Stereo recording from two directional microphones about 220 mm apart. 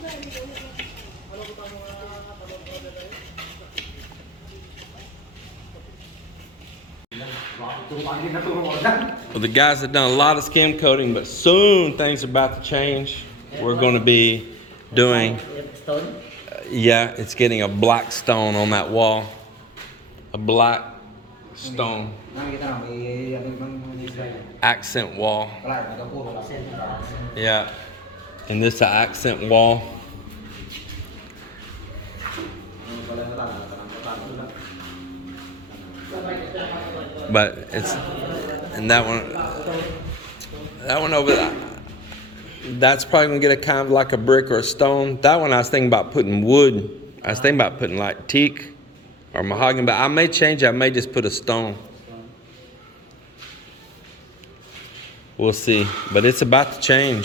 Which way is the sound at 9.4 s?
20° left (ahead or behind).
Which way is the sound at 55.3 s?
35° left (ahead or behind).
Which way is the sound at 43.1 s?
20° left (ahead or behind).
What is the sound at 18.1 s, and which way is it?
Speech, 20° left (ahead or behind).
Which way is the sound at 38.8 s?
15° left (ahead or behind).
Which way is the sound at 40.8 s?
15° left (ahead or behind).